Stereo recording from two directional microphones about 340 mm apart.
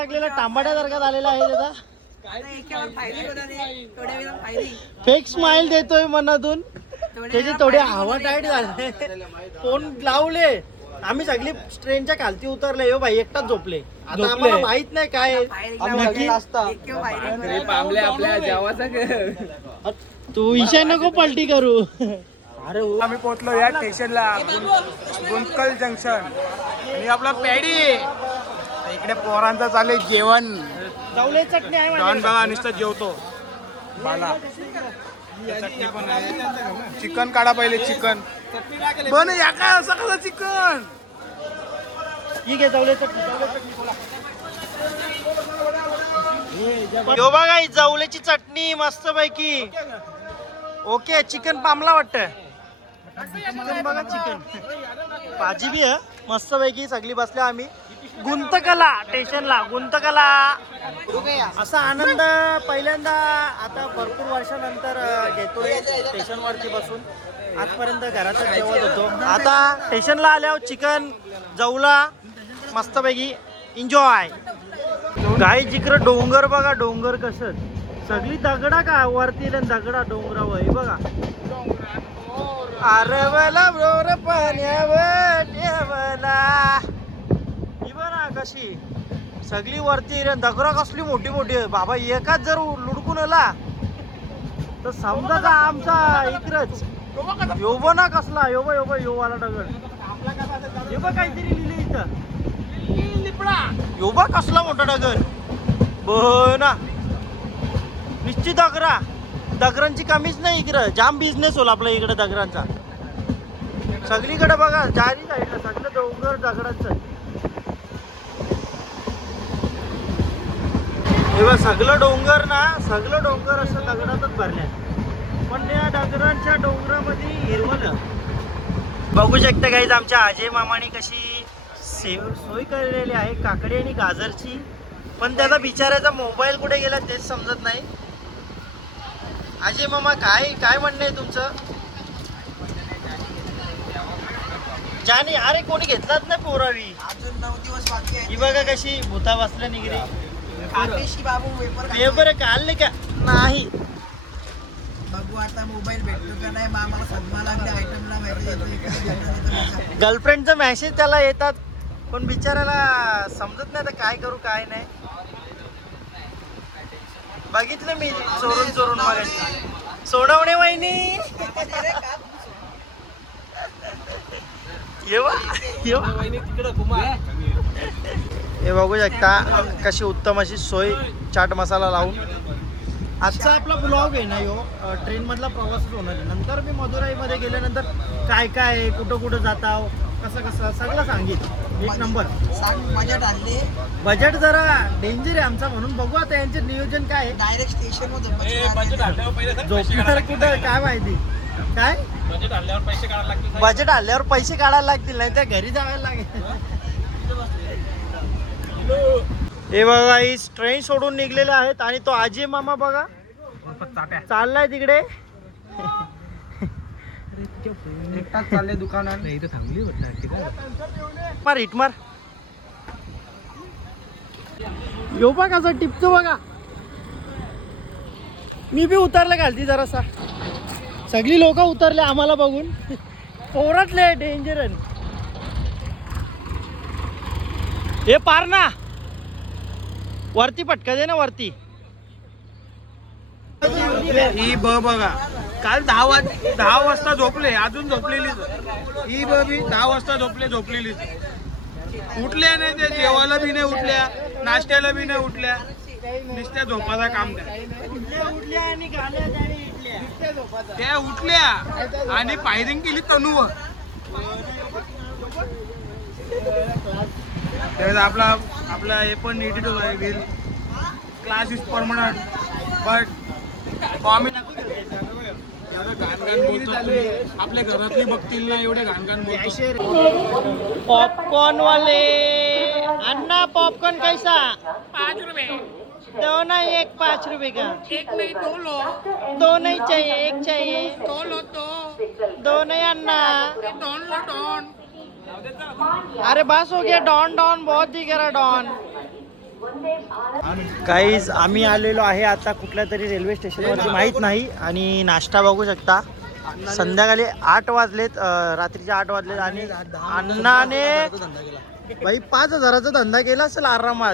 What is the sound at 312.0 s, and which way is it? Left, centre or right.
Speech, centre.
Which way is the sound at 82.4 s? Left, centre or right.
Centre.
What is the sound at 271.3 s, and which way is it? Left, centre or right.
Speech, centre.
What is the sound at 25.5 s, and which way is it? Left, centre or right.
A man's voice, centre.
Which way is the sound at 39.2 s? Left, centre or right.
Centre.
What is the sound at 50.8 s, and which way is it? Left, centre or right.
Speech, centre.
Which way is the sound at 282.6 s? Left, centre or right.
Centre.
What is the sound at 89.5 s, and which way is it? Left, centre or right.
Speech, centre.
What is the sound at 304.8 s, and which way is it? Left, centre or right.
A woman's voice, right.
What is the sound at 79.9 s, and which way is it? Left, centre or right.
Speech, centre.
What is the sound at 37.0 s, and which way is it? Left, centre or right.
A man's voice, centre.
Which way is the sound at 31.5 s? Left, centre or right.
Right.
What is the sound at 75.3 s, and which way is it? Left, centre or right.
A man's voice, centre.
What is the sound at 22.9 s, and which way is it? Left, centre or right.
A man's voice, centre.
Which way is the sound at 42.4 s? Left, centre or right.
Right.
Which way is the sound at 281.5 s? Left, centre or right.
Centre.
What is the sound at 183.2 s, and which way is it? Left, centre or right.
Speech, centre.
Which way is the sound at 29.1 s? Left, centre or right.
Centre.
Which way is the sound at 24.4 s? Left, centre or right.
Centre.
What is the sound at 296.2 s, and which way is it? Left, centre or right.
A woman's voice, centre.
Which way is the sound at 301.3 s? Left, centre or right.
Centre.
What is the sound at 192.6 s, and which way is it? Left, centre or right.
Speech, centre.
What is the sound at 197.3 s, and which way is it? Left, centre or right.
Speech, centre.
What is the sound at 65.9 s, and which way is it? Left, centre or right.
Speech, centre.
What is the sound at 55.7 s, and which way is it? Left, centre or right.
Speech, centre.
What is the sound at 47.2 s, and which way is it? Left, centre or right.
Speech, centre.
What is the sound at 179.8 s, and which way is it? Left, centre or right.
Speech, centre.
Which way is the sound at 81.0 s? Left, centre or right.
Centre.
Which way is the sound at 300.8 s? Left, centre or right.
Centre.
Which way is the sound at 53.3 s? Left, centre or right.
Centre.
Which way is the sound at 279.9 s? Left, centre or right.
Centre.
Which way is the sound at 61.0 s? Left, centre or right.
Centre.